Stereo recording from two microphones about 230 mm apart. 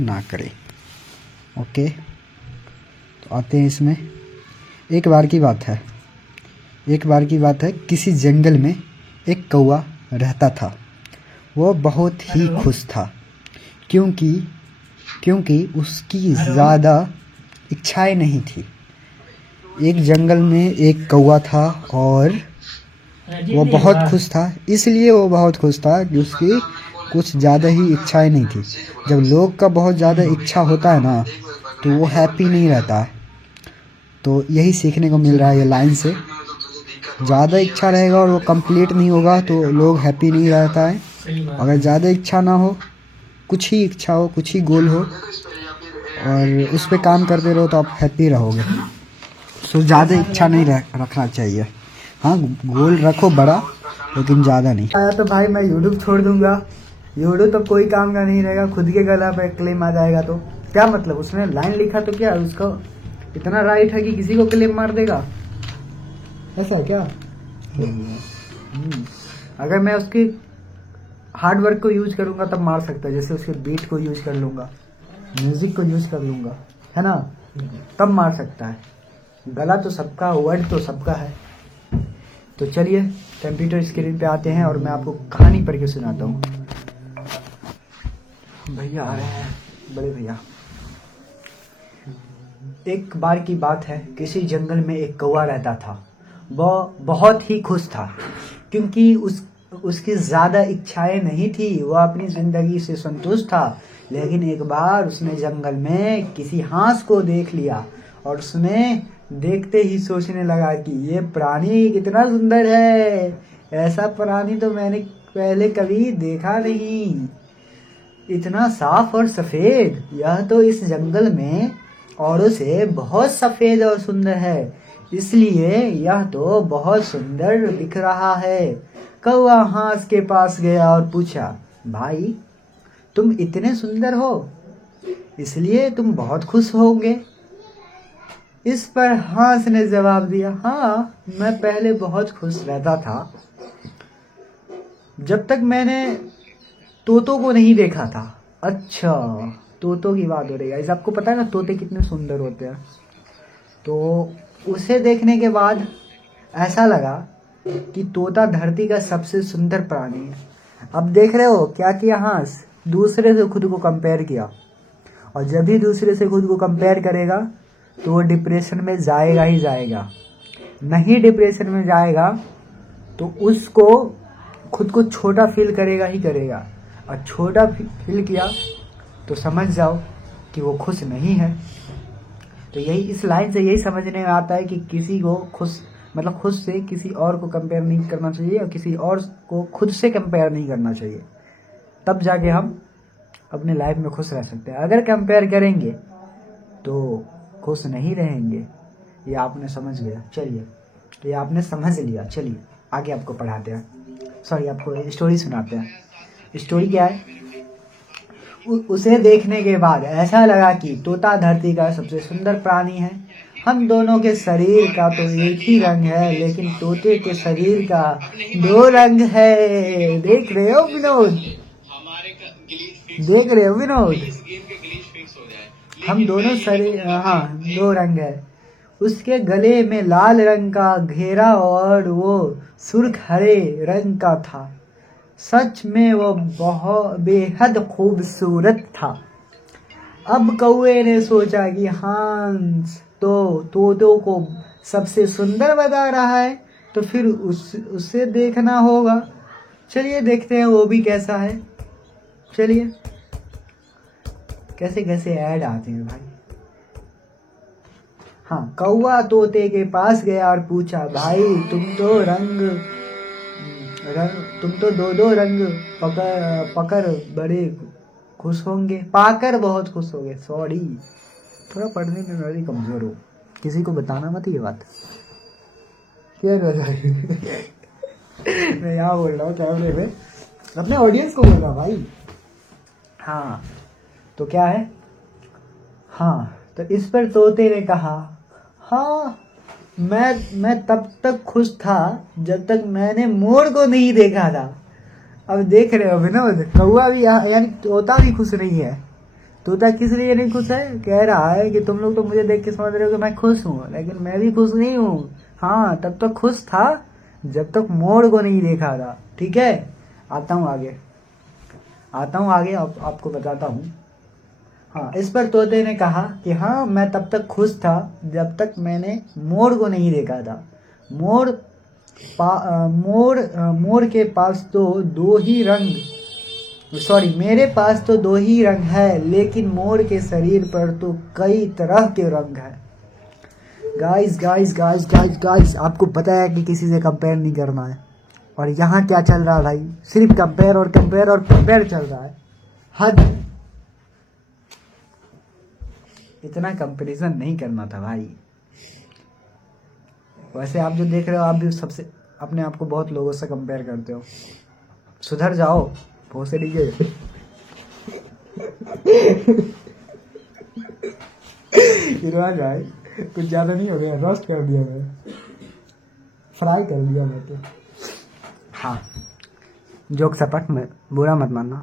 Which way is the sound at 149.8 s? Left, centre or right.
Centre.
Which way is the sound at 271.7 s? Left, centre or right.
Centre.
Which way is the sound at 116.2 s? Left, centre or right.
Centre.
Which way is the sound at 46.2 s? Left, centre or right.
Centre.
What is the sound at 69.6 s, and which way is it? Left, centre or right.
Speech, centre.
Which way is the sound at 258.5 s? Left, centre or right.
Centre.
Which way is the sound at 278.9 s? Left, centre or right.
Centre.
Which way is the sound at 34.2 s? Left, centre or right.
Centre.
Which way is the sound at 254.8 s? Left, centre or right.
Centre.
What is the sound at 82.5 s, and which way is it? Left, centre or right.
Speech, centre.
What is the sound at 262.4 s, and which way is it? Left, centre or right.
Music, right.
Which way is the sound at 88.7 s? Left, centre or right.
Centre.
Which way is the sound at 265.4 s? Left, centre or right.
Right.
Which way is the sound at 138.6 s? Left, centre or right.
Centre.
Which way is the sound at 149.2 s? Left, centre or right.
Centre.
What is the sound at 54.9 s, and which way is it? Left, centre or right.
Speech, centre.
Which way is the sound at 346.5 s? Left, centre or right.
Centre.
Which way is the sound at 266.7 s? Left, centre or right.
Centre.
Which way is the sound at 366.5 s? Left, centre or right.
Right.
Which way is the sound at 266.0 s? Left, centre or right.
Centre.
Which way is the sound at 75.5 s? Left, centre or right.
Centre.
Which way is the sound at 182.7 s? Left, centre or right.
Centre.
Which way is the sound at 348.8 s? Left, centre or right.
Right.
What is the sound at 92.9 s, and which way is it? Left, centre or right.
Speech, centre.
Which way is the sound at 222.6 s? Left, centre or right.
Right.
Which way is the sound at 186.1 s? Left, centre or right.
Centre.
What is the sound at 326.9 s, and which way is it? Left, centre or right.
Speech, centre.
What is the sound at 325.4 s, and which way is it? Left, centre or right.
Speech, centre.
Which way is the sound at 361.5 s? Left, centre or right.
Right.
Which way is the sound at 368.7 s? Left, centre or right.
Centre.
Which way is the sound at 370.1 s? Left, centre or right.
Centre.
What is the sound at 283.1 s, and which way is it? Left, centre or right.
Speech, centre.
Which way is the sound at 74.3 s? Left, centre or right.
Centre.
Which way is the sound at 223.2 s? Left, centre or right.
Centre.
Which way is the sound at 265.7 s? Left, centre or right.
Right.